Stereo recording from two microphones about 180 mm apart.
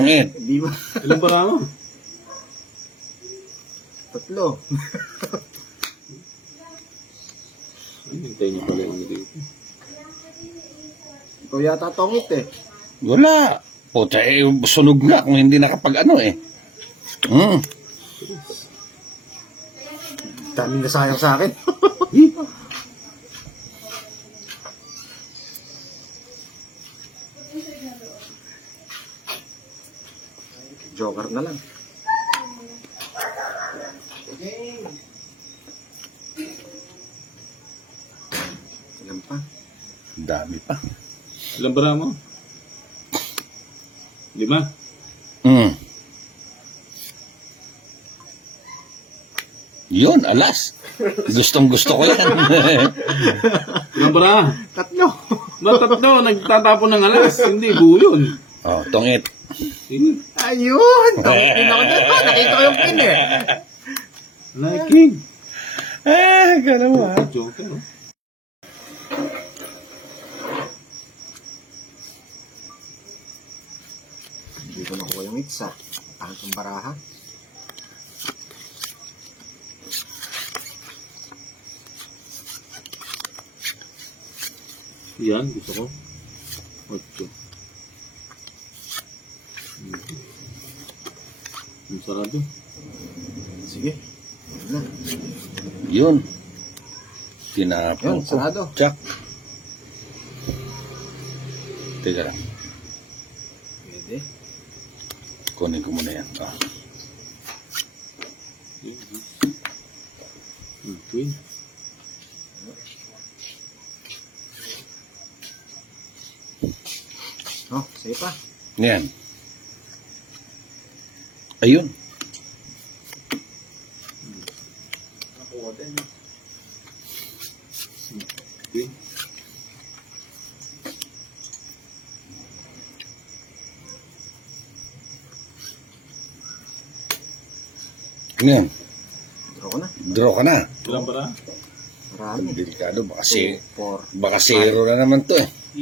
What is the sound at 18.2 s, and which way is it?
Speech, 35° left (ahead or behind).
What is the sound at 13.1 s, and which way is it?
Speech, 35° right (ahead or behind).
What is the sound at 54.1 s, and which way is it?
A man's voice, 45° left (ahead or behind).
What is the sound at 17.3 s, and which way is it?
Speech, 25° right (ahead or behind).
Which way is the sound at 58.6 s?
35° right (ahead or behind).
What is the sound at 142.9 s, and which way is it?
Speech, 35° right (ahead or behind).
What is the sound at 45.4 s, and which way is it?
Cricket, 25° right (ahead or behind).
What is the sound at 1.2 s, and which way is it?
Speech, 45° left (ahead or behind).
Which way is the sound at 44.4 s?
40° left (ahead or behind).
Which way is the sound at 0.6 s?
25° left (ahead or behind).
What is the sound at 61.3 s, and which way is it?
Speech, 35° right (ahead or behind).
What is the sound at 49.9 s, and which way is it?
Speech, 30° right (ahead or behind).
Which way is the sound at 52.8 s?
20° left (ahead or behind).